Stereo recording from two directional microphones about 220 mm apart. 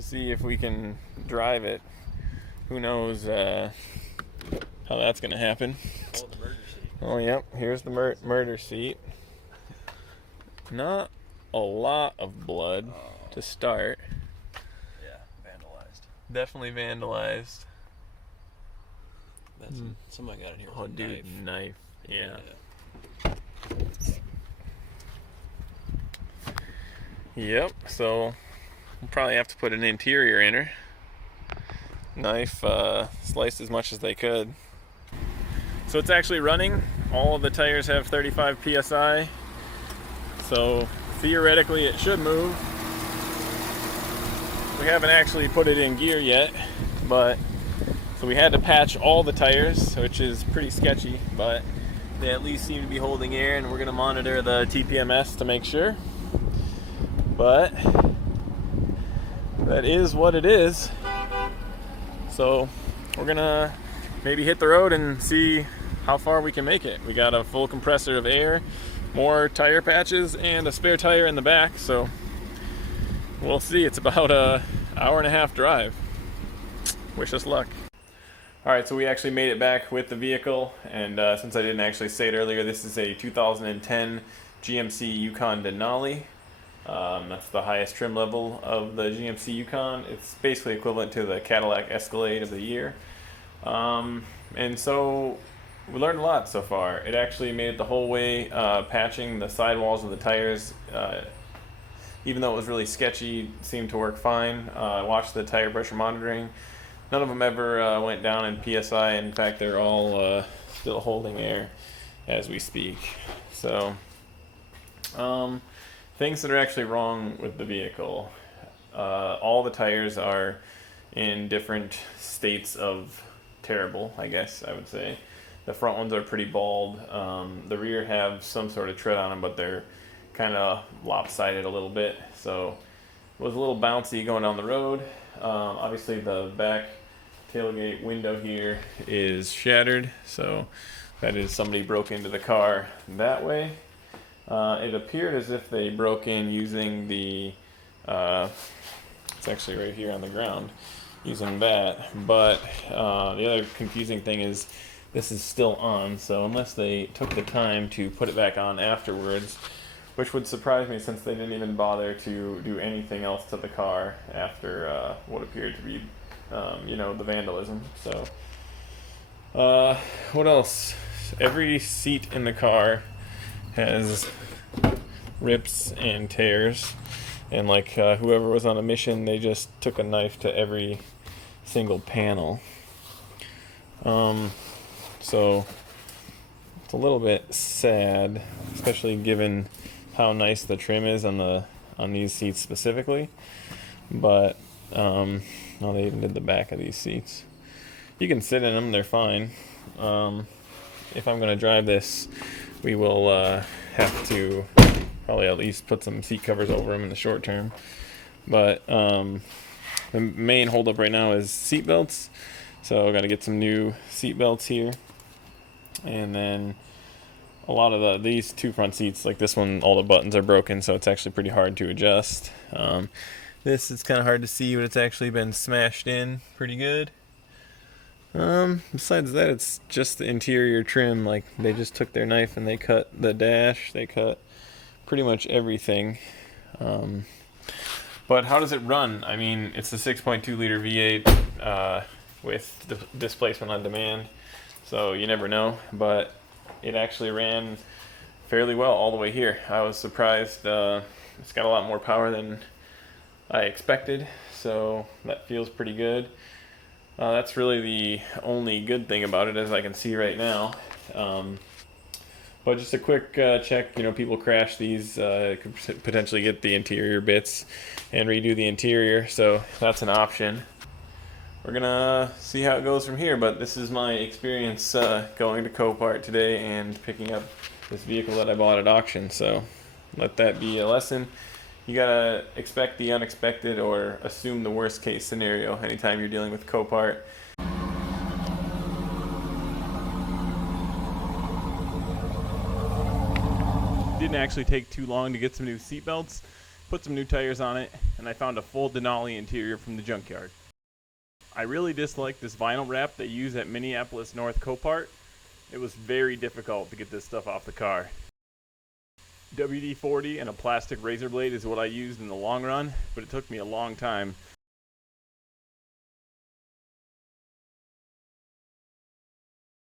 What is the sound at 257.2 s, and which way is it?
Speech, 5° left (ahead or behind).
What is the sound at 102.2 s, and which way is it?
Speech, 15° left (ahead or behind).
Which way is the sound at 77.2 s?
15° left (ahead or behind).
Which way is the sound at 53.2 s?
5° left (ahead or behind).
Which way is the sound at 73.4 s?
20° left (ahead or behind).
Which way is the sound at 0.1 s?
15° left (ahead or behind).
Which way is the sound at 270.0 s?
15° left (ahead or behind).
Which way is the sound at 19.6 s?
30° left (ahead or behind).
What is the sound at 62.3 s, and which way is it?
Speech, 30° left (ahead or behind).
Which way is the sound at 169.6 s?
45° left (ahead or behind).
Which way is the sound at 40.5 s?
30° left (ahead or behind).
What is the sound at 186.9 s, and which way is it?
Speech, 40° left (ahead or behind).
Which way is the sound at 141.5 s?
25° left (ahead or behind).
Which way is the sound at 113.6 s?
15° left (ahead or behind).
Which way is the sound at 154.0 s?
45° left (ahead or behind).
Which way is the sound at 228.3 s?
50° left (ahead or behind).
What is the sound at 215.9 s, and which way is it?
Speech, 40° left (ahead or behind).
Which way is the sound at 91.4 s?
10° left (ahead or behind).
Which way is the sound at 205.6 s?
50° left (ahead or behind).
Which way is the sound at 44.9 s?
15° left (ahead or behind).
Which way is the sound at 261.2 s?
35° left (ahead or behind).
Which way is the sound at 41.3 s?
20° left (ahead or behind).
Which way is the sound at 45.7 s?
20° left (ahead or behind).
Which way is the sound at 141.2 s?
40° left (ahead or behind).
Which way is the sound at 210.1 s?
45° left (ahead or behind).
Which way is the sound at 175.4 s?
35° left (ahead or behind).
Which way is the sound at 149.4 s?
45° left (ahead or behind).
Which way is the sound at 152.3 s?
50° left (ahead or behind).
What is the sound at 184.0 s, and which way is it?
Speech, 40° left (ahead or behind).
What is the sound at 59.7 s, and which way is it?
Speech, 25° left (ahead or behind).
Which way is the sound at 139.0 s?
50° left (ahead or behind).